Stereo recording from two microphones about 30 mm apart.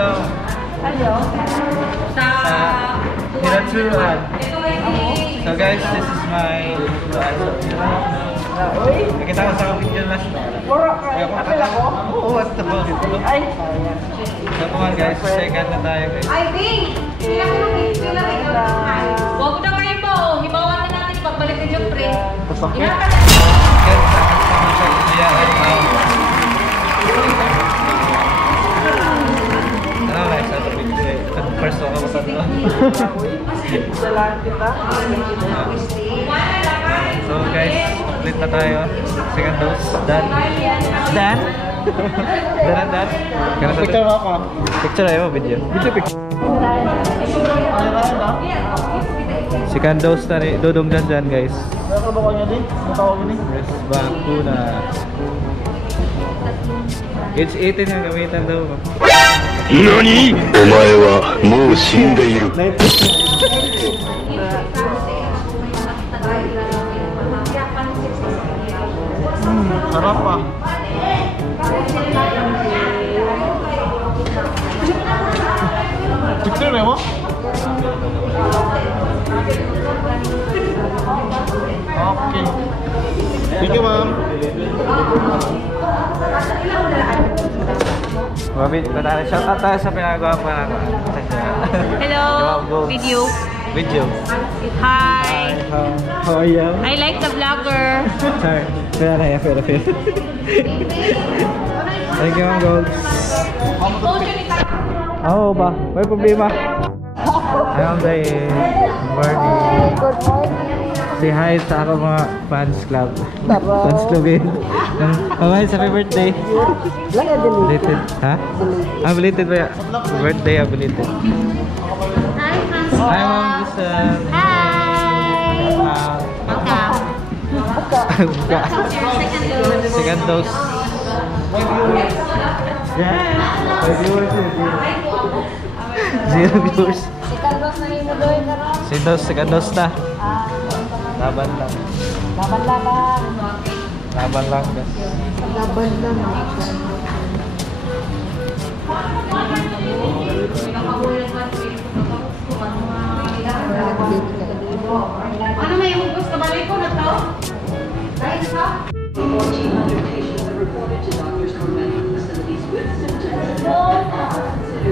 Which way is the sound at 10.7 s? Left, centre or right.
Right.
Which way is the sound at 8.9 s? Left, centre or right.
Right.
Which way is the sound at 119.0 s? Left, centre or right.
Centre.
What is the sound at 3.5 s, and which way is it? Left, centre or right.
Speech, right.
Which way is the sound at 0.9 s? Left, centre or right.
Right.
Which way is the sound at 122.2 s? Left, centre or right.
Right.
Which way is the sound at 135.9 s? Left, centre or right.
Centre.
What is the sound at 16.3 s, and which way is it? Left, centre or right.
Speech, right.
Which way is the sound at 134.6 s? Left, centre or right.
Right.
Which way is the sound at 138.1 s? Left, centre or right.
Centre.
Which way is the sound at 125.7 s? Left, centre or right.
Centre.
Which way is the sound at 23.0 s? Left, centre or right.
Centre.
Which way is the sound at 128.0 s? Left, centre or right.
Right.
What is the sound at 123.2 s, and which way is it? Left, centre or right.
Speech, centre.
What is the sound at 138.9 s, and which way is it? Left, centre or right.
Speech, centre.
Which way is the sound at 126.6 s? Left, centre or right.
Centre.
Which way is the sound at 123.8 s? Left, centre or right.
Centre.